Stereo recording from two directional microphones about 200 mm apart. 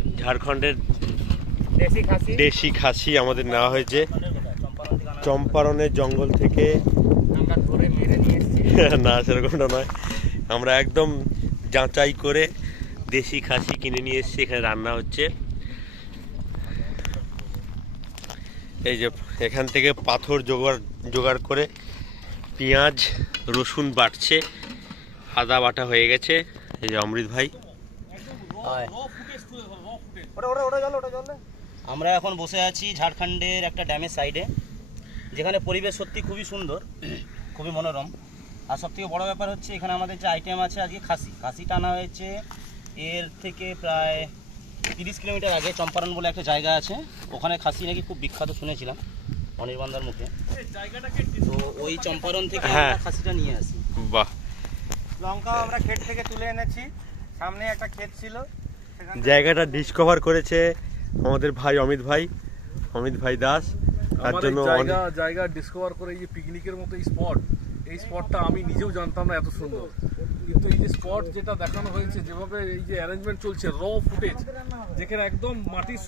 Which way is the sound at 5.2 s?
Centre (ahead or behind).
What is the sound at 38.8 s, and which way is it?
Speech, 30° right (ahead or behind).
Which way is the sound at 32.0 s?
55° right (ahead or behind).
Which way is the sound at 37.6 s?
20° right (ahead or behind).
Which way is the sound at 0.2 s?
5° right (ahead or behind).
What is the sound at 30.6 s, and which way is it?
Speech, 10° left (ahead or behind).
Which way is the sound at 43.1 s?
35° right (ahead or behind).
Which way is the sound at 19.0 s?
5° right (ahead or behind).